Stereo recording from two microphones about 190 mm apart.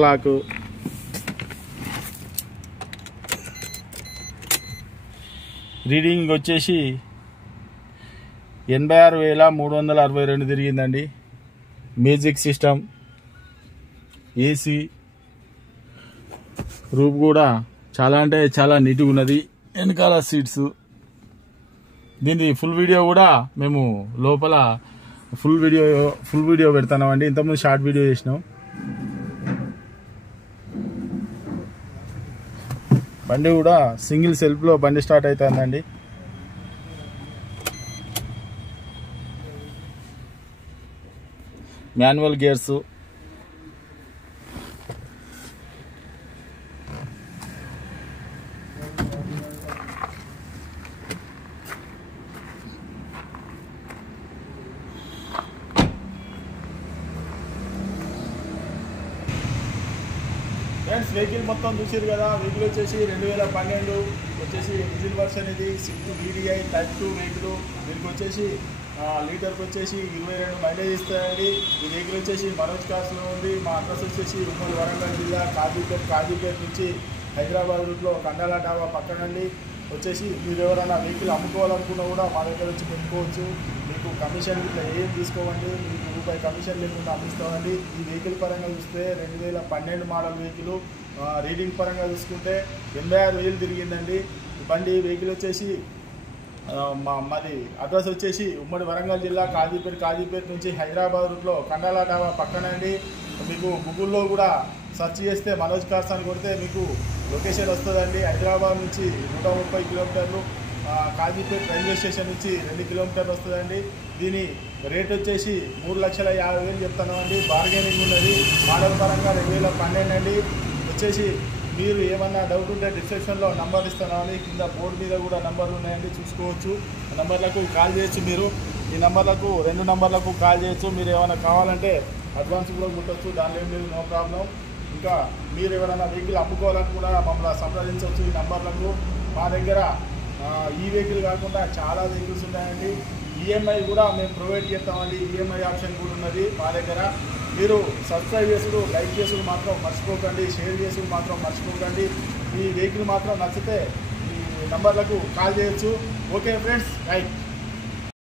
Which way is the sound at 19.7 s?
20° right (ahead or behind).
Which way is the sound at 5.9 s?
5° right (ahead or behind).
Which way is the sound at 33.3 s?
15° right (ahead or behind).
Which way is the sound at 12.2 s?
15° left (ahead or behind).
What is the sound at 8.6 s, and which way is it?
A man's voice, centre (ahead or behind).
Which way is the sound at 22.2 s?
30° right (ahead or behind).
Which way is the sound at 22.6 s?
25° right (ahead or behind).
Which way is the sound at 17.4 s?
15° right (ahead or behind).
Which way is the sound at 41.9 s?
10° left (ahead or behind).